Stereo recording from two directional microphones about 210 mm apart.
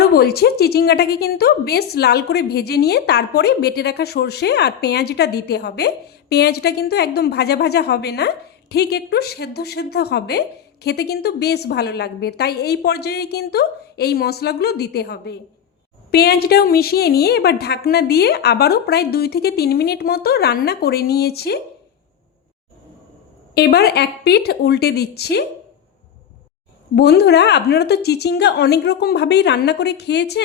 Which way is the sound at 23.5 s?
50° left (ahead or behind).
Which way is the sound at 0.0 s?
50° left (ahead or behind).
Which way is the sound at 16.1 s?
50° left (ahead or behind).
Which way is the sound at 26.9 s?
50° left (ahead or behind).